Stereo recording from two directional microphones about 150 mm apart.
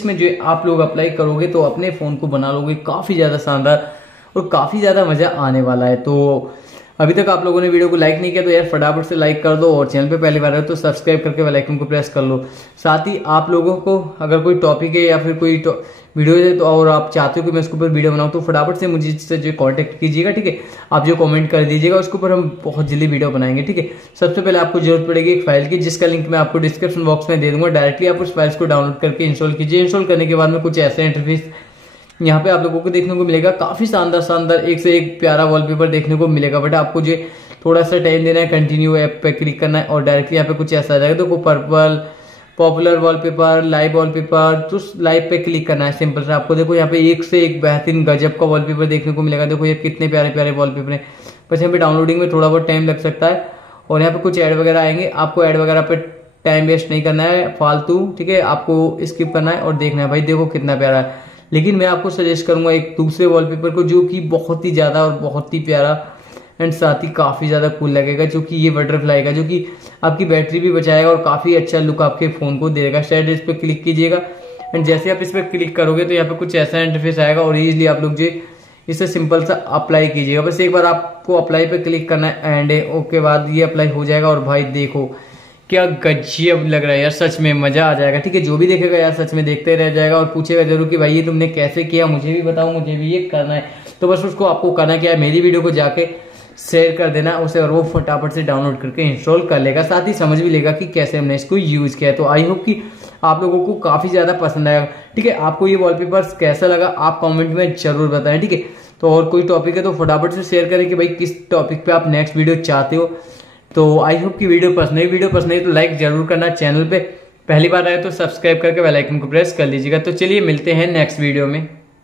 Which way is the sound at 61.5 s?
20° left (ahead or behind).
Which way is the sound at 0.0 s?
35° left (ahead or behind).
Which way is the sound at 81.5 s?
20° left (ahead or behind).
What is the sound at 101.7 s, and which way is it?
A man's voice, 25° left (ahead or behind).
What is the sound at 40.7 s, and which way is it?
A man's voice, 25° left (ahead or behind).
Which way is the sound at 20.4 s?
20° left (ahead or behind).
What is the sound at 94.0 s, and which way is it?
A man's voice, 25° left (ahead or behind).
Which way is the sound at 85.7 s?
5° left (ahead or behind).